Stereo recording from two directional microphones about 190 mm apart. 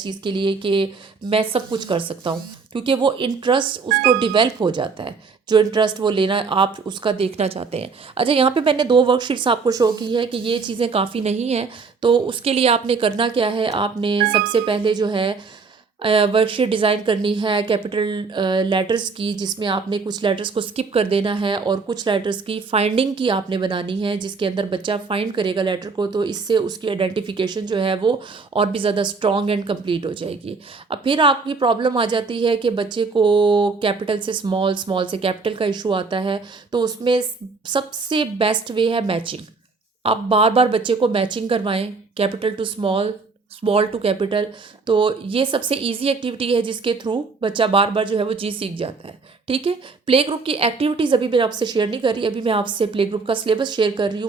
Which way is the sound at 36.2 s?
25° right (ahead or behind).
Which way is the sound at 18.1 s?
25° right (ahead or behind).